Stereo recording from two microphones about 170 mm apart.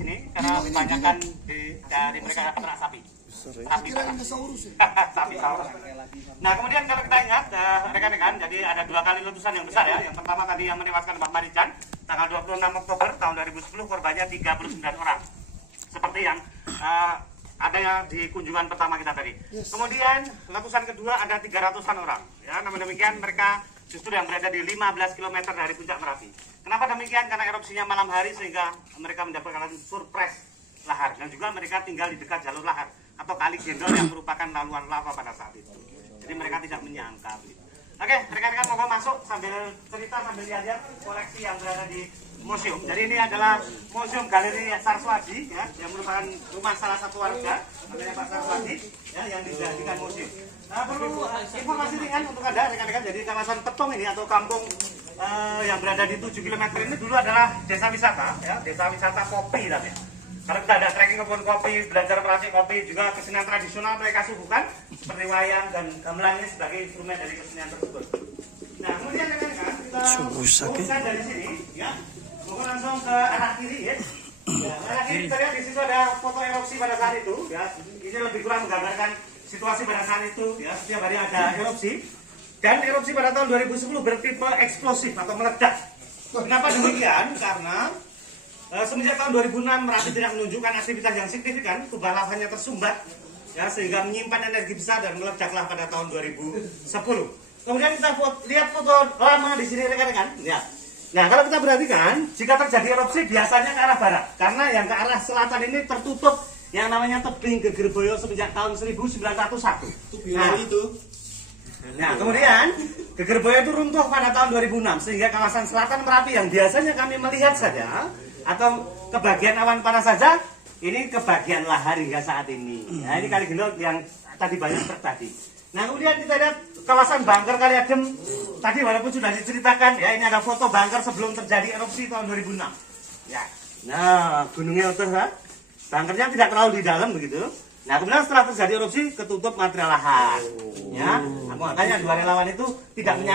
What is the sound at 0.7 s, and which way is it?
Speech, 35° left (ahead or behind).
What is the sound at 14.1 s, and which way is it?
A man's voice, 10° left (ahead or behind).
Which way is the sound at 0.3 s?
35° left (ahead or behind).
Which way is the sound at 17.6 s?
30° right (ahead or behind).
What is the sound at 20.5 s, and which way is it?
A man's voice, 10° right (ahead or behind).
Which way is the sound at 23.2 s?
Centre (ahead or behind).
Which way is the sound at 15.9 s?
Centre (ahead or behind).